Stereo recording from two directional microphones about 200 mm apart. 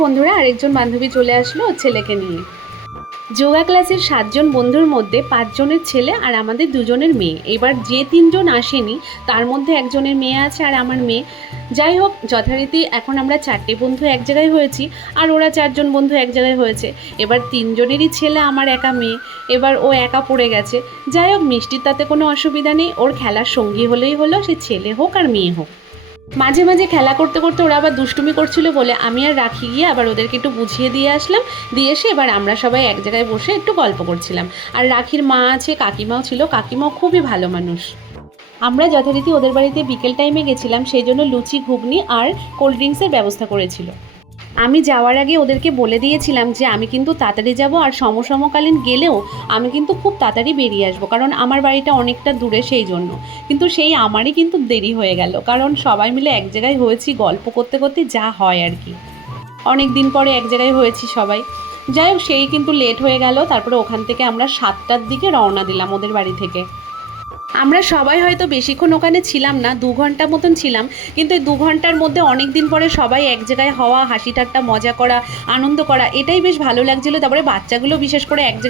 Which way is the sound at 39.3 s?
20° right (ahead or behind).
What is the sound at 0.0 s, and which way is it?
A woman's voice, 25° right (ahead or behind).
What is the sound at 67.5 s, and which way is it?
Speech, 45° right (ahead or behind).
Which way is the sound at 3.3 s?
30° right (ahead or behind).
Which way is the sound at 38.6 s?
20° right (ahead or behind).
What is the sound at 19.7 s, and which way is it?
A woman's voice, 25° right (ahead or behind).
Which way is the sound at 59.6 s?
25° right (ahead or behind).